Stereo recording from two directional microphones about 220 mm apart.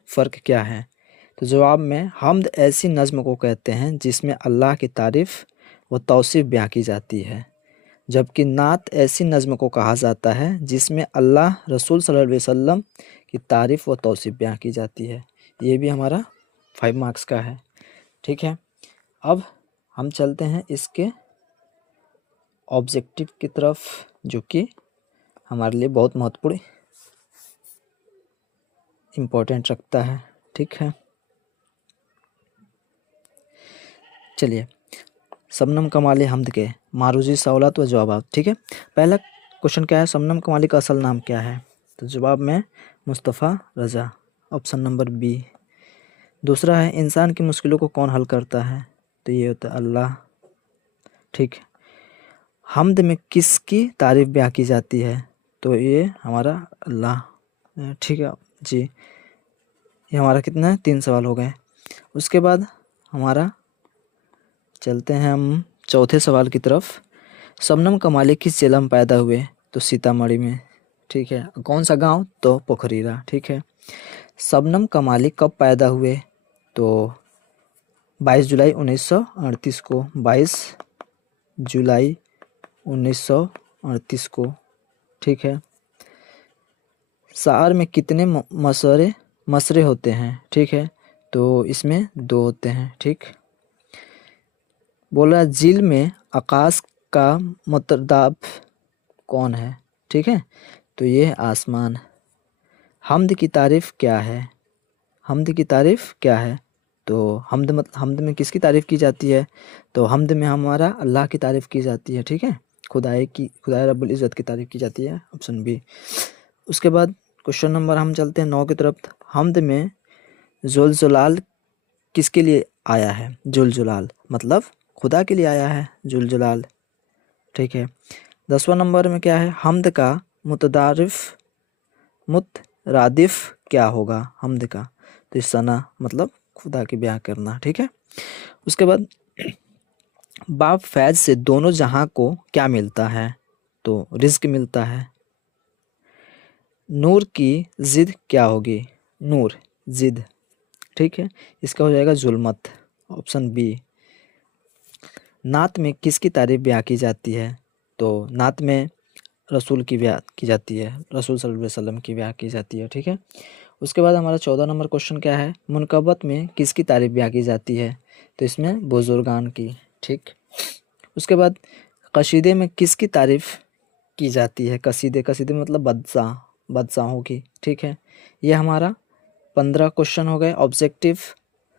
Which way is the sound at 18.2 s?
25° left (ahead or behind).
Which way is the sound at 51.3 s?
50° left (ahead or behind).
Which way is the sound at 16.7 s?
45° left (ahead or behind).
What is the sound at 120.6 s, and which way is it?
Speech, 35° left (ahead or behind).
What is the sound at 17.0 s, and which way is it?
Speech, 25° left (ahead or behind).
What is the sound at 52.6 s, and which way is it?
Speech, 45° left (ahead or behind).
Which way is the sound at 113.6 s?
45° left (ahead or behind).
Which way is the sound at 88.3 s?
30° left (ahead or behind).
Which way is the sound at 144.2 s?
50° left (ahead or behind).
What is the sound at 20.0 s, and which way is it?
Speech, 25° left (ahead or behind).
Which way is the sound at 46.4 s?
45° left (ahead or behind).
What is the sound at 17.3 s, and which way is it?
Speech, 40° left (ahead or behind).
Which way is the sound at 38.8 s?
50° left (ahead or behind).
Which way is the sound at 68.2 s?
45° left (ahead or behind).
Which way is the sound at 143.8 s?
45° left (ahead or behind).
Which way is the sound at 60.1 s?
45° left (ahead or behind).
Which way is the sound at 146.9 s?
45° left (ahead or behind).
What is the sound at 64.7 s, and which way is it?
Speech, 45° left (ahead or behind).